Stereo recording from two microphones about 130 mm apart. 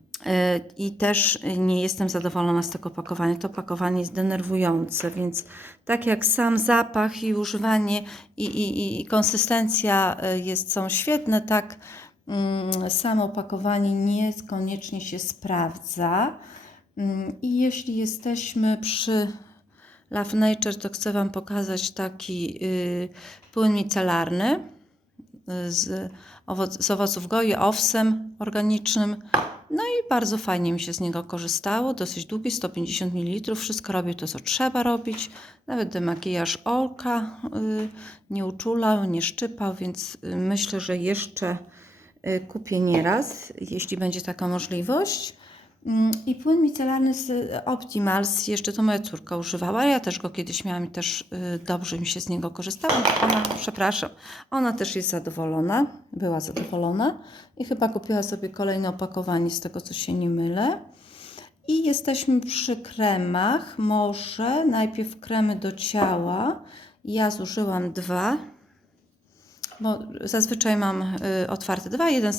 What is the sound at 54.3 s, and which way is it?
A woman's voice, centre (ahead or behind).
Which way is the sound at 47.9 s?
15° left (ahead or behind).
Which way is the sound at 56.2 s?
30° left (ahead or behind).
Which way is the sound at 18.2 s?
70° left (ahead or behind).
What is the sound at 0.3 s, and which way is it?
A woman's voice, centre (ahead or behind).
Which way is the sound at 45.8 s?
75° left (ahead or behind).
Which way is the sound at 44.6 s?
10° left (ahead or behind).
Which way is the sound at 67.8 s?
5° left (ahead or behind).